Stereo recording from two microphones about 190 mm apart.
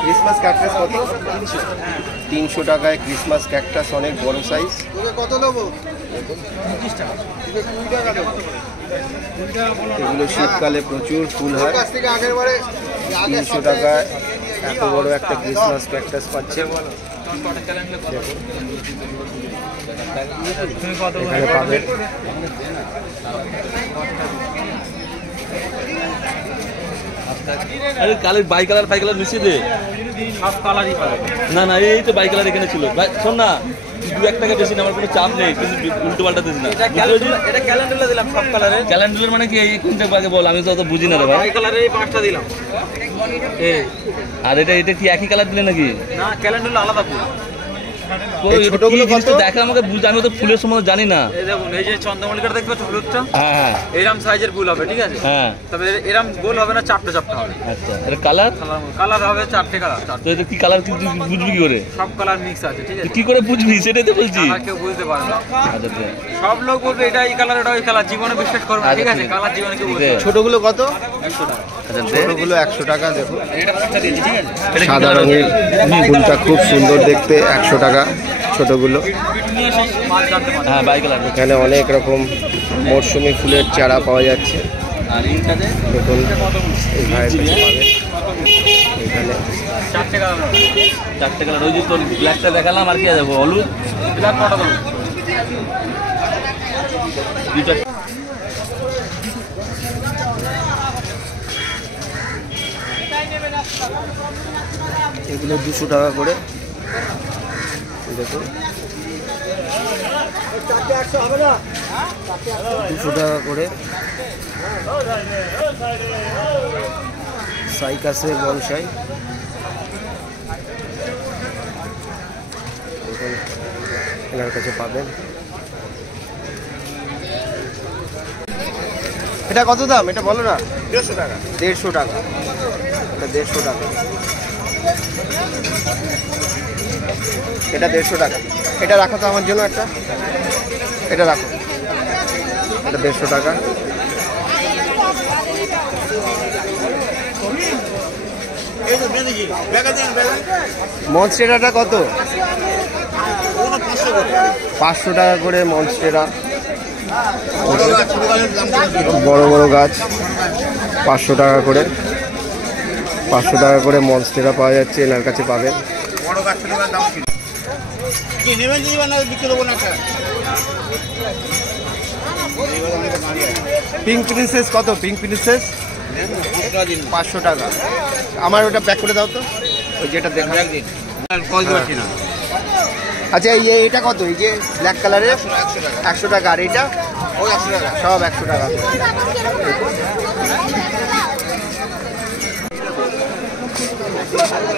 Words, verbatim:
Christmas cactus কত? তিনশো তিনশো টাকায় ক্রিসমাস ক্যাকটাস, অনেক বড় সাইজ। কত নেবো? পঁচিশ টাকা। এগুলো শীতকালে প্রচুর ফুল হয়। তিনশো টাকায় এত বড় একটা ক্রিসমাস ক্যাকটাস পাচ্ছে। এখানে পাবেন আরে colour by colour by colour মিশিয়ে দে, সব কালারই পাবে। না না এই তো বাই কালার এখানে ছিল। শোন না, দু এক টাকা বেশি না, আমার কোনো চাপ নেই, কিন্তু উল্টো পাল্টা দিস না। এটা ক্যালেন্ডার দিলাম সব কালারের। ক্যালেন্ডার মানে কি এই কোনটা আগে বল, আমি তো অত বুঝি না রে ভাই। বাই কালারের এই পাঁচটা দিলাম। এই আর এটা এটা কি একই কালার দিলে নাকি? না, ক্যালেন্ডার আলাদা ফুল। এই ছোটগুলো কত? দেখা আমাকে বুঝ, আমি তো ফুলের সম্বন্ধে জানি না। এই দেখুন, এই যে চন্দ্রমল্লিকাটা দেখতে পাচ্ছ হলুদটা? হ্যাঁ হ্যাঁ, এরকম সাইজের ফুল হবে, ঠিক আছে? হ্যাঁ, তবে এরকম গোল হবে না, চারটে চারটে হবে। আচ্ছা, এর কালার কালার হবে চারটে কালার। তো এটা কি কালার, কি বুঝবি কি করে? সব কালার মিক্স আছে, ঠিক আছে? কি করে বুঝবি সেটাই তো বলছি। আর কেউ বুঝতে পারবে না। আচ্ছা, সব লোক বলবে এটা এই কালার, এটা ওই কালার, জীবনে বিশ্বাস করবে না, ঠিক আছে? কালার জীবনে কেউ বলবে। ছোটগুলো কত? একশো টাকা। আচ্ছা, ছোটগুলো একশো টাকা। দেখো এটা পাঁচটা দিয়েছি, ঠিক আছে? সাদা রঙের ফুলটা খুব সুন্দর দেখতে, একশো টাকা ছোটগুলো। হ্যাঁ, বাই কালার। এখানে অনেক রকম মরশুমি ফুলের চারা পাওয়া যাচ্ছে। আর এইখানে দেখুন, এই ভাইয়ের কাছে পাবেন। এখানে চারটে কালার, চারটে কালার। ওই যে তোর ব্ল্যাকটা দেখালাম, আর কি যাবো হলুদ ব্ল্যাক কটা দেবো? দুইটা। এগুলো দুশো টাকা করে। দেখুন, দুশো টাকা করে। সাইকাসের বনসাই, দেখুন এনার কাছে পাবেন। এটা কত দাম? এটা বলো না। দেড়শো টাকা। দেড়শো টাকা। এটা দেড়শো টাকা। এটা দেড়শো টাকা। এটা রাখো তো আমার জন্য একটা, এটা রাখো। এটা দেড়শো টাকা। মনস্টেরাটা কত? পাঁচশো টাকা করে মনস্টেরা। বড় বড় গাছ পাঁচশো টাকা করে। পাঁচশো টাকা করে মনস্টেরা পাওয়া যাচ্ছে, এনার কাছে পাবেন। পিঙ্ক প্রিন্সেস কত? পিঙ্ক প্রিন্সেস পাঁচশো টাকা। আমার ওটা প্যাক করে দাও তো, ওই যেটা দেখা। আচ্ছা, এই এটা কত? এই যে ব্ল্যাক কালারের একশো টাকা। আর এইটা ওই একশো টাকা। সব একশো টাকা।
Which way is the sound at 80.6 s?
35° left (ahead or behind).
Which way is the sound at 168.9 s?
25° left (ahead or behind).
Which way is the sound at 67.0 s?
Centre (ahead or behind).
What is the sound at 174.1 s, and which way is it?
Speech, 10° right (ahead or behind).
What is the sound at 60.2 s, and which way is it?
A man's voice, 45° left (ahead or behind).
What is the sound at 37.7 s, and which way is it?
A man's voice, 15° left (ahead or behind).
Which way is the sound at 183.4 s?
20° left (ahead or behind).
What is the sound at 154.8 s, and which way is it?
A man's voice, 15° left (ahead or behind).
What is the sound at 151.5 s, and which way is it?
A man's voice, 15° left (ahead or behind).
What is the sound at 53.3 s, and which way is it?
A man's voice, 45° left (ahead or behind).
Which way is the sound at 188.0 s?
Centre (ahead or behind).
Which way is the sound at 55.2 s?
40° left (ahead or behind).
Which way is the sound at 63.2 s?
50° left (ahead or behind).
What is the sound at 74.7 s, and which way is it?
A man's voice, 5° right (ahead or behind).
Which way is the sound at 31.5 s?
25° left (ahead or behind).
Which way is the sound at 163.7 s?
5° right (ahead or behind).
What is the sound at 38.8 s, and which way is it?
A man's voice, 70° left (ahead or behind).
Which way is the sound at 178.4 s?
Centre (ahead or behind).